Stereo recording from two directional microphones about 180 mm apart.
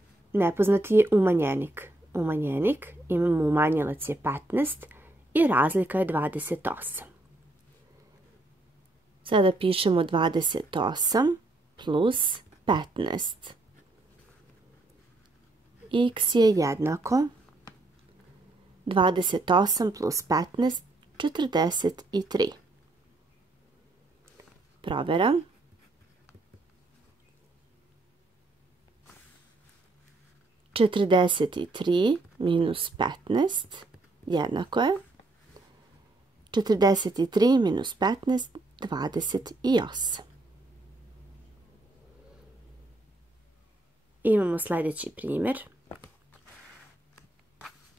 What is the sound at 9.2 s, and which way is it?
Speech, 30° right (ahead or behind).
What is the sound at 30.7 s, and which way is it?
Speech, 30° right (ahead or behind).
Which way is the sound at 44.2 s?
10° right (ahead or behind).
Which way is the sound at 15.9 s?
25° right (ahead or behind).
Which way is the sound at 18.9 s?
25° right (ahead or behind).